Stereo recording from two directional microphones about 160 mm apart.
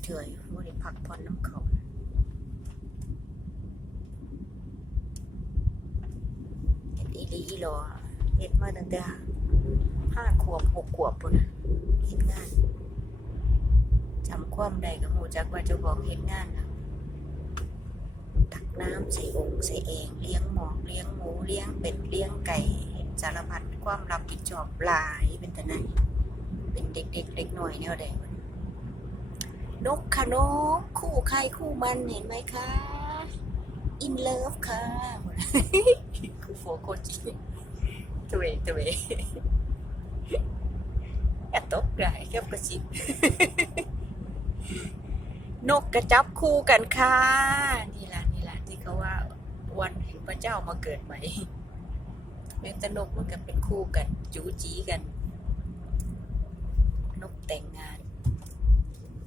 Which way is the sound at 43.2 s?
Centre (ahead or behind).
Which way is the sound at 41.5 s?
15° right (ahead or behind).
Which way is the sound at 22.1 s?
15° right (ahead or behind).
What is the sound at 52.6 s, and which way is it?
Speech, 25° right (ahead or behind).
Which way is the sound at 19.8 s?
15° right (ahead or behind).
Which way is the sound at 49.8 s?
15° right (ahead or behind).